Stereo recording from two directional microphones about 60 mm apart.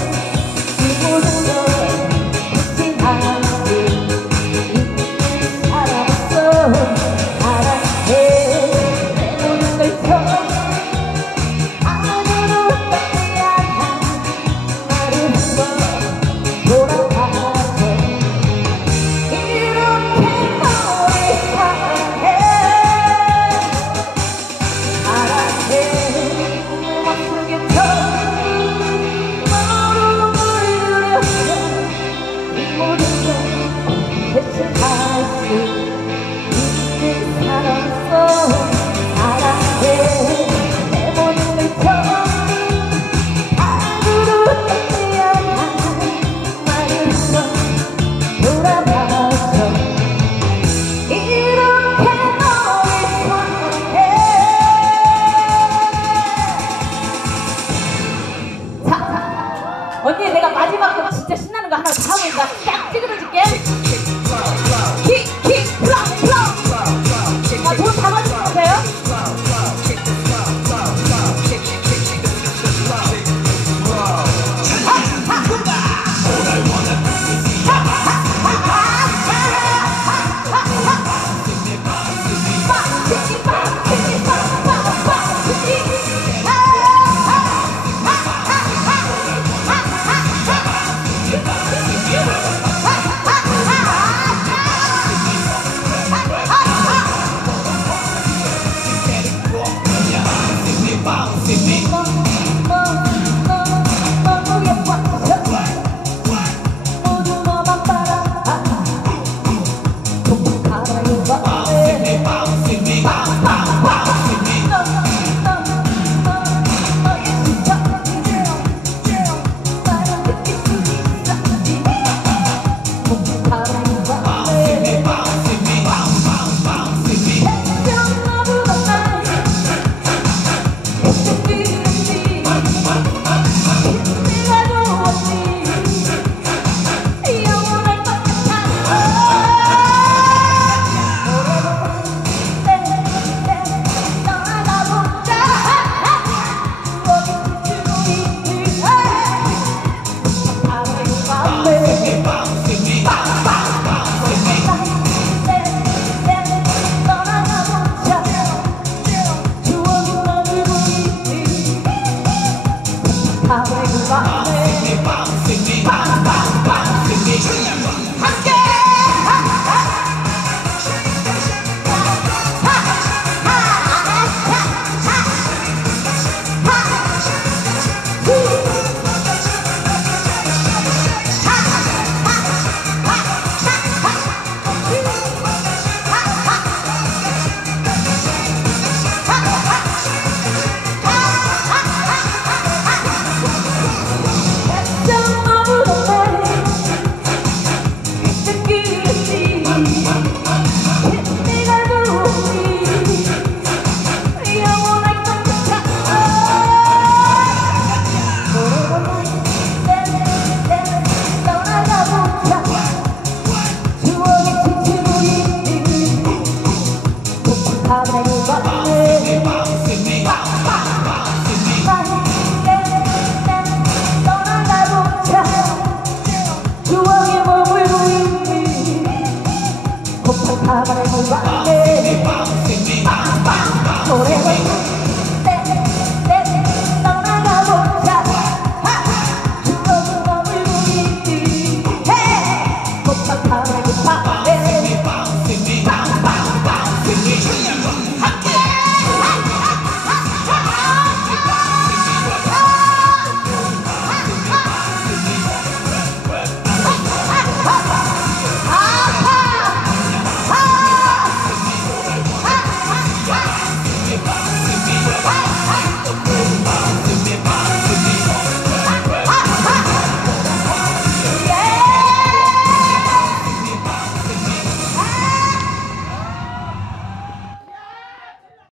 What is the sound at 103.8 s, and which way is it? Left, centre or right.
Music, right.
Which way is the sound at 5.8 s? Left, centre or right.
Right.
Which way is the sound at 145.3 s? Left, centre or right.
Centre.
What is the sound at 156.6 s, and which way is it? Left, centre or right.
Music, right.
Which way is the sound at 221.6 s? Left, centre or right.
Centre.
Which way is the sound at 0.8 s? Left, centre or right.
Centre.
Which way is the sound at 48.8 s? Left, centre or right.
Right.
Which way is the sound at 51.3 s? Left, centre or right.
Right.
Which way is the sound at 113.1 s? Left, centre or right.
Centre.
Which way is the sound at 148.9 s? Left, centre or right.
Centre.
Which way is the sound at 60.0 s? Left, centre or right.
Centre.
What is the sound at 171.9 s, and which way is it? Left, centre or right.
Music, right.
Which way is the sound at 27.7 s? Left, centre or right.
Centre.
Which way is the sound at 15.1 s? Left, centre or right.
Centre.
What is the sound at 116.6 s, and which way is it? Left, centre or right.
Music, right.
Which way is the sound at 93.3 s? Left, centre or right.
Right.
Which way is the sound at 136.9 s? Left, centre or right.
Right.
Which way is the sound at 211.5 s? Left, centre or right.
Centre.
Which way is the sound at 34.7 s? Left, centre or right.
Centre.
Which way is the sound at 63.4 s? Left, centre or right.
Centre.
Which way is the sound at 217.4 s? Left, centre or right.
Centre.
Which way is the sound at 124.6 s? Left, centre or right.
Right.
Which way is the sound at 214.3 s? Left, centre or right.
Right.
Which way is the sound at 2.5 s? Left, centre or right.
Right.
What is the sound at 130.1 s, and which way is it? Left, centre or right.
Music, right.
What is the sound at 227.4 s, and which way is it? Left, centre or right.
Music, right.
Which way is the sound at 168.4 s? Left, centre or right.
Right.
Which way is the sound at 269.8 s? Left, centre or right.
Right.